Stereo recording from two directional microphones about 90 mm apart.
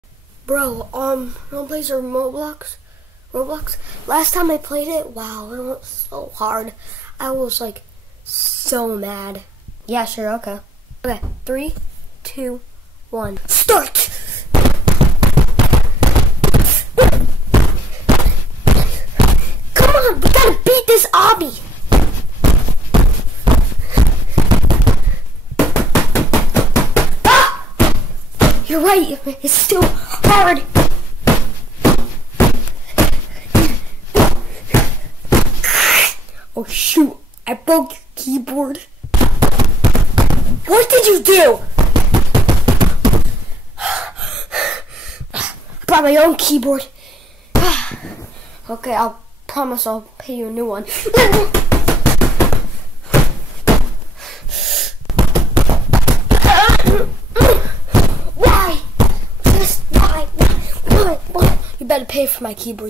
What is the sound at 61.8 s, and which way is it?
A woman's voice, 15° right (ahead or behind).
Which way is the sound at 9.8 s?
15° right (ahead or behind).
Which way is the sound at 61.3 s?
35° right (ahead or behind).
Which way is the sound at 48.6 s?
Centre (ahead or behind).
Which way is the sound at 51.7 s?
30° left (ahead or behind).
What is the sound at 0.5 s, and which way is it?
A woman's voice, 20° right (ahead or behind).